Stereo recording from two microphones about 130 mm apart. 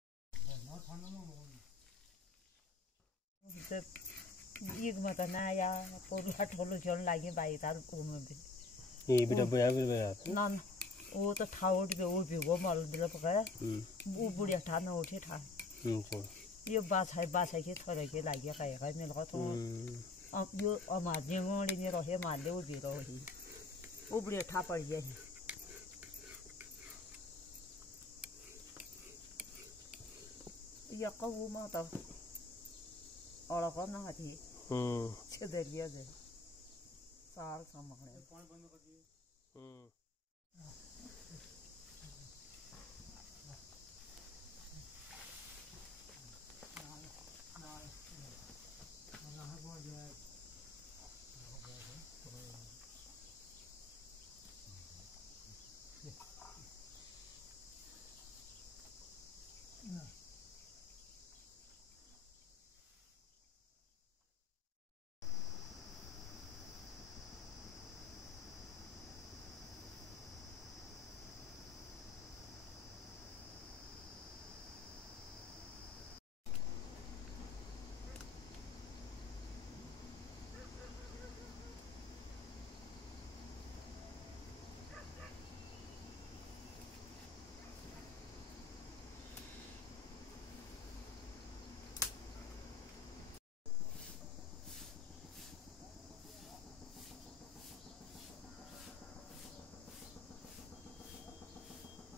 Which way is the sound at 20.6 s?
75° left (ahead or behind).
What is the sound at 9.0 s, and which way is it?
Speech, 25° left (ahead or behind).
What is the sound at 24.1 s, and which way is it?
Speech, 20° left (ahead or behind).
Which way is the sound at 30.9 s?
25° left (ahead or behind).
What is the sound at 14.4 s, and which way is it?
Speech, 80° left.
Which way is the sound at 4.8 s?
85° left.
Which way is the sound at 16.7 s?
70° left (ahead or behind).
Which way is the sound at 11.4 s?
70° left (ahead or behind).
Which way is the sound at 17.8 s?
60° left (ahead or behind).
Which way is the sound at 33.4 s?
25° left (ahead or behind).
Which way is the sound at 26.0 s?
10° right (ahead or behind).